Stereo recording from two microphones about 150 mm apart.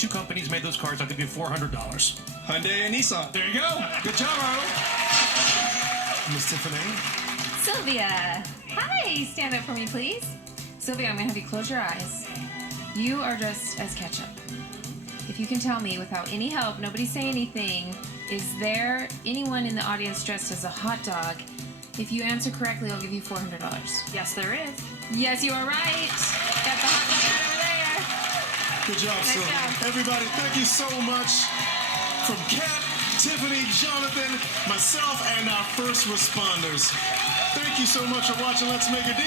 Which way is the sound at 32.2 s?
15° left (ahead or behind).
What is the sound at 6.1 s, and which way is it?
Speech, 15° left (ahead or behind).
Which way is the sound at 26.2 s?
15° left (ahead or behind).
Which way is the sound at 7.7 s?
15° left (ahead or behind).